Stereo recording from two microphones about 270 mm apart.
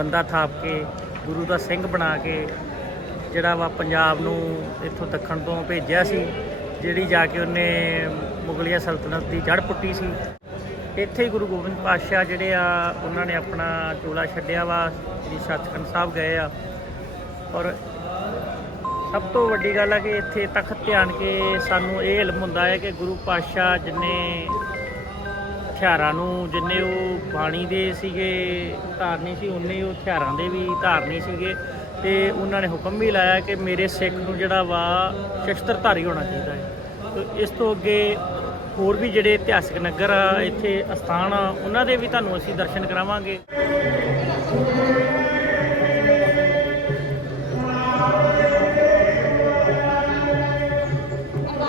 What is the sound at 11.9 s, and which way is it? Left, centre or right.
Speech, centre.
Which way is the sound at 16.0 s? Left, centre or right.
Centre.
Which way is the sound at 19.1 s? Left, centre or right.
Centre.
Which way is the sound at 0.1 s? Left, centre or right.
Centre.